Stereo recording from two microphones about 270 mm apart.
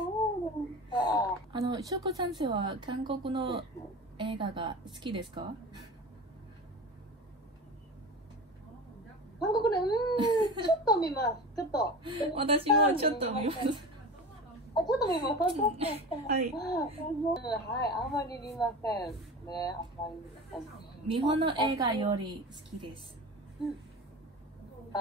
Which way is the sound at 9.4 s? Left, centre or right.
Centre.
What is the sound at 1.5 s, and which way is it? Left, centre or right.
Speech, centre.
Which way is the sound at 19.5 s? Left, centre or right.
Centre.